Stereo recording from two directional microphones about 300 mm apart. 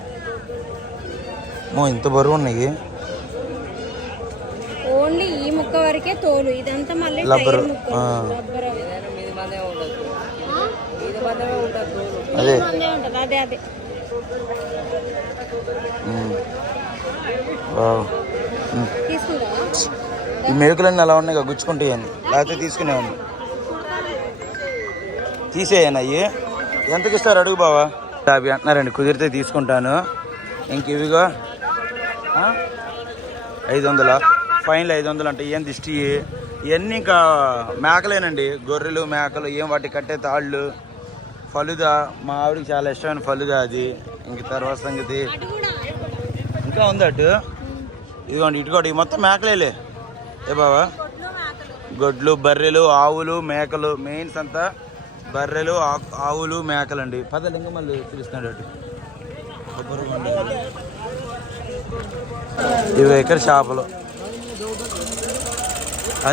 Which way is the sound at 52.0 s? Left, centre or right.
Centre.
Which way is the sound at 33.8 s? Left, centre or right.
Centre.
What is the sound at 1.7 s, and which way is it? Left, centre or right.
Speech, centre.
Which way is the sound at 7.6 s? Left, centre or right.
Centre.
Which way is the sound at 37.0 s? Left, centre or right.
Centre.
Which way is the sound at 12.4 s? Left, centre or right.
Centre.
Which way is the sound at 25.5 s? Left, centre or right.
Centre.